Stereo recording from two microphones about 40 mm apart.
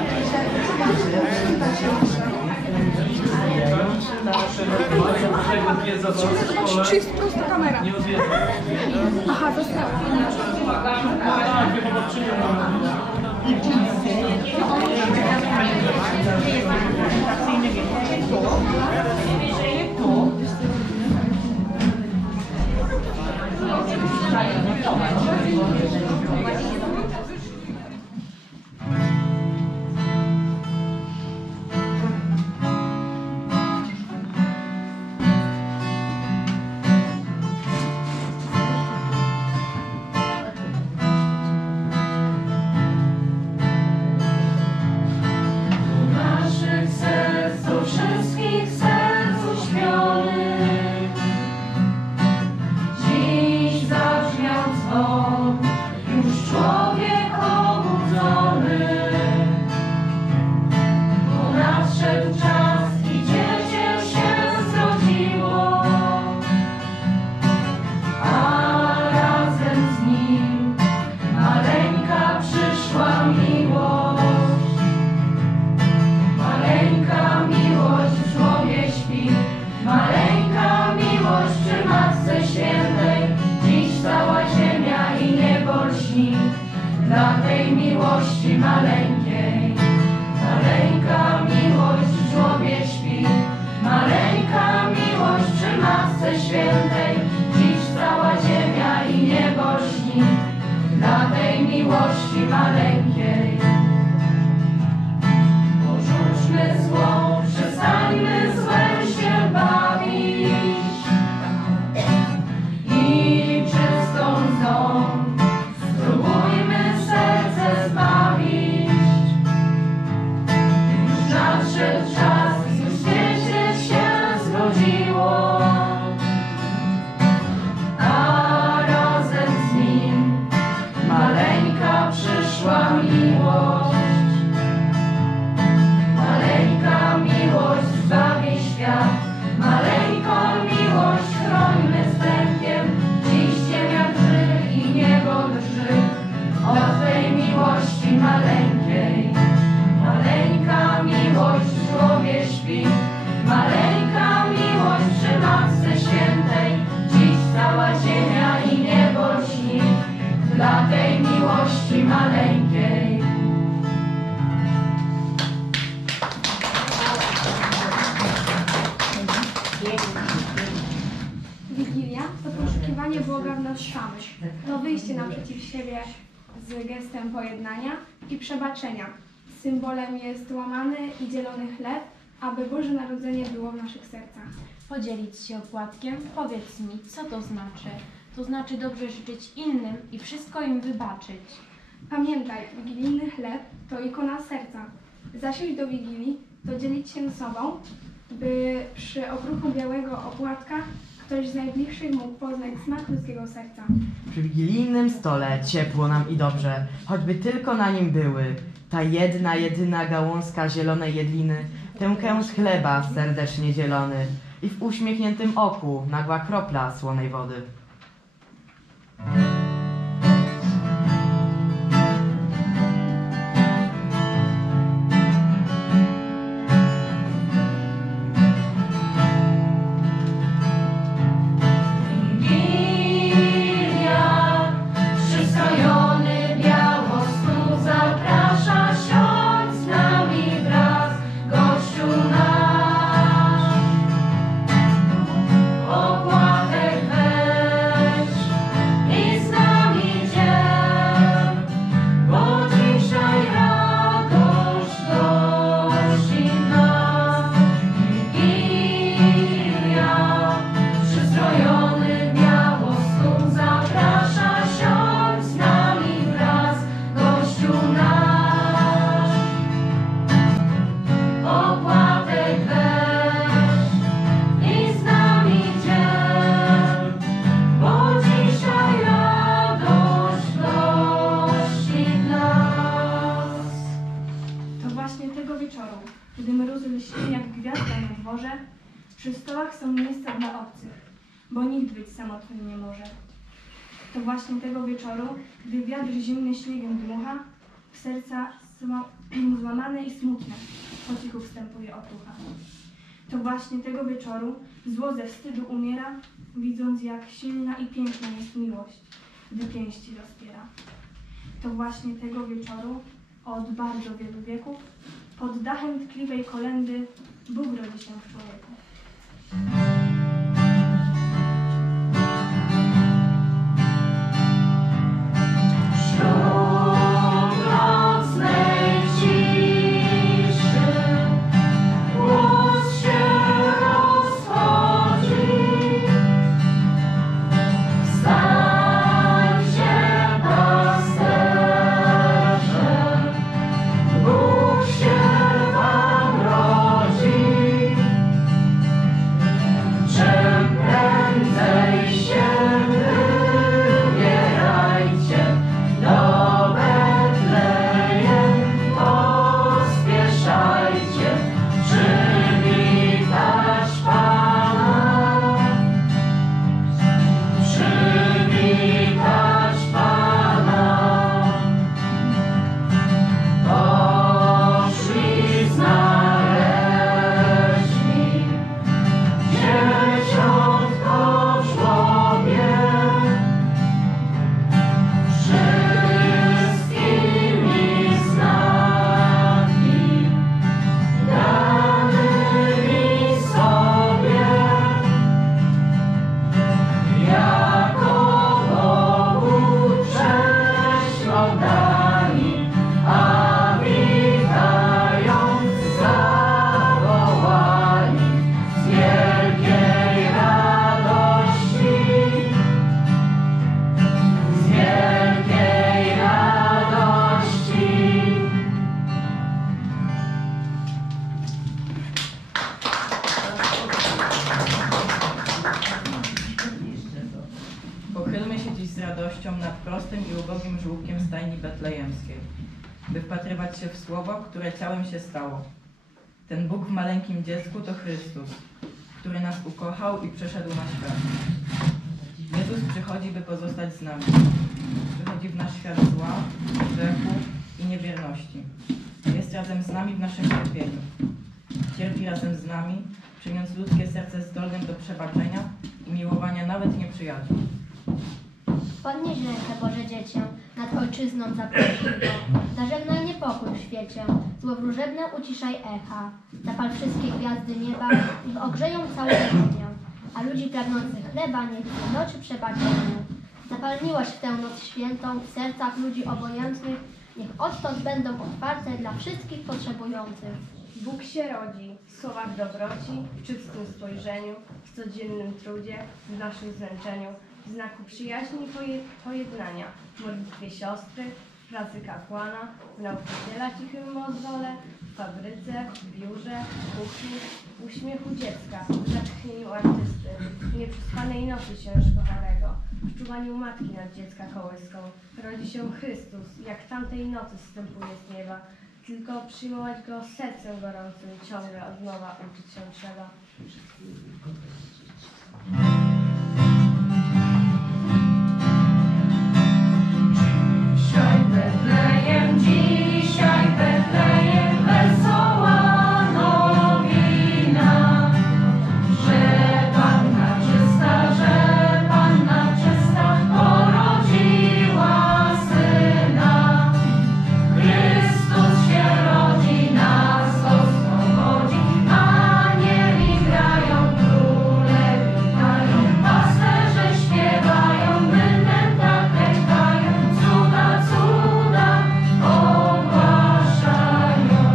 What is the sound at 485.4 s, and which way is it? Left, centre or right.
Speech, left.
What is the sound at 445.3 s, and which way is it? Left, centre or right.
Speech, left.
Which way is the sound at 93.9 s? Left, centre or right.
Left.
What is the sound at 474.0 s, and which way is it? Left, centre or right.
A woman's voice, left.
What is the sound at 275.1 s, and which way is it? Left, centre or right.
Music, left.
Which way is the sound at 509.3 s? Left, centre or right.
Left.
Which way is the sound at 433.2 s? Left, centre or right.
Left.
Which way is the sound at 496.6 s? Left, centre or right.
Left.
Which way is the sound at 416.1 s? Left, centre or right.
Left.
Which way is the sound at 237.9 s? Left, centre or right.
Left.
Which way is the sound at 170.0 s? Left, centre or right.
Centre.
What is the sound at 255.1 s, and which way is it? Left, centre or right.
Music, centre.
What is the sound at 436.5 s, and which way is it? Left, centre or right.
Speech, left.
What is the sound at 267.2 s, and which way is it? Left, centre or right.
Music, left.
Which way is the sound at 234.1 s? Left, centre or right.
Left.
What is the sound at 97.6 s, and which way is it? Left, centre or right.
Music, left.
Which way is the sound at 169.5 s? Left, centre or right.
Centre.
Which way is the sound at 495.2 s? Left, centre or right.
Left.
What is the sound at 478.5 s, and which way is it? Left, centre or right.
A woman's voice, left.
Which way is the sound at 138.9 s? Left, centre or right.
Left.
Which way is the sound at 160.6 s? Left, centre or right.
Left.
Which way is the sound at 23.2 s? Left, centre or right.
Centre.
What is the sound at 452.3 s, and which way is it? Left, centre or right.
A woman's voice, left.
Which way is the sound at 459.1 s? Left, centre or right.
Left.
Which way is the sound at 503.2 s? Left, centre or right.
Left.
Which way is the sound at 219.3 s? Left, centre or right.
Left.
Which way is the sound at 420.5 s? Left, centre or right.
Left.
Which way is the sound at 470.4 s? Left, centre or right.
Left.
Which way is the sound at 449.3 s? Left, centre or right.
Left.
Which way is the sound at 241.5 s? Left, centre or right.
Left.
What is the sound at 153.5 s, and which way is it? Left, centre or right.
Music, left.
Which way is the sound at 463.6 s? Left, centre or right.
Left.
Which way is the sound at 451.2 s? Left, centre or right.
Centre.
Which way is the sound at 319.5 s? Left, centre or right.
Left.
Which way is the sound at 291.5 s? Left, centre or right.
Left.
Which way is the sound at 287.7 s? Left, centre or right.
Centre.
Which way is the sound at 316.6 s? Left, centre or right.
Left.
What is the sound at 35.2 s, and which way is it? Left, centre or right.
Music, left.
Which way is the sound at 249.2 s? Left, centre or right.
Left.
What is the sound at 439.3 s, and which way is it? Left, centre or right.
Speech, left.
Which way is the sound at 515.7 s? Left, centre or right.
Left.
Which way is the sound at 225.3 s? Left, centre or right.
Centre.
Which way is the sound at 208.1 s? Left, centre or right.
Left.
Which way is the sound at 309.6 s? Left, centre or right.
Left.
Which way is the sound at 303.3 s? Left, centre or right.
Left.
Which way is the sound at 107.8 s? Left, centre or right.
Left.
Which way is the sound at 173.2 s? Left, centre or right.
Left.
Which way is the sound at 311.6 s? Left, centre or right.
Left.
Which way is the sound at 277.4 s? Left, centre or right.
Left.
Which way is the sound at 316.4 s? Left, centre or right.
Left.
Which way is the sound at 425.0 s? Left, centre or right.
Centre.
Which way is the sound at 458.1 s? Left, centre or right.
Left.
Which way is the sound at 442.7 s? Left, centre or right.
Left.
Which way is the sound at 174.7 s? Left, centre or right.
Left.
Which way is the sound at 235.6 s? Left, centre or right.
Left.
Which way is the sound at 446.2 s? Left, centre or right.
Centre.